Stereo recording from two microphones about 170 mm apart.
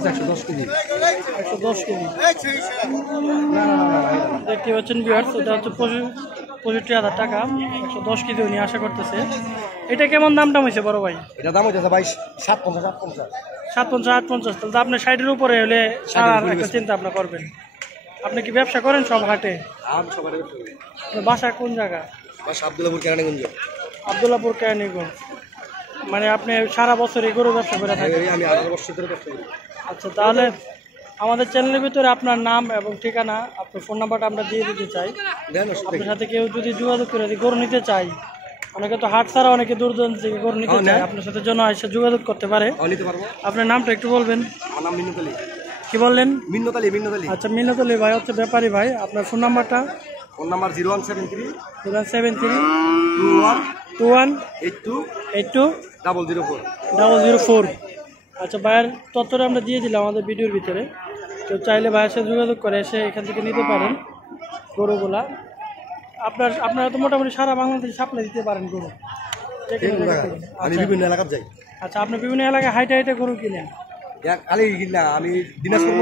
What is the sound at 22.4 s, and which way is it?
Speech, 70° left (ahead or behind).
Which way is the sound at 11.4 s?
90° left.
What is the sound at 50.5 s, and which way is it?
A man's voice, 5° left (ahead or behind).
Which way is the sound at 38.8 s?
25° left (ahead or behind).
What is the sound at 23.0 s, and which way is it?
Speech, 55° left (ahead or behind).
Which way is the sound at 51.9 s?
15° right (ahead or behind).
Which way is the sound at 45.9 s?
20° right (ahead or behind).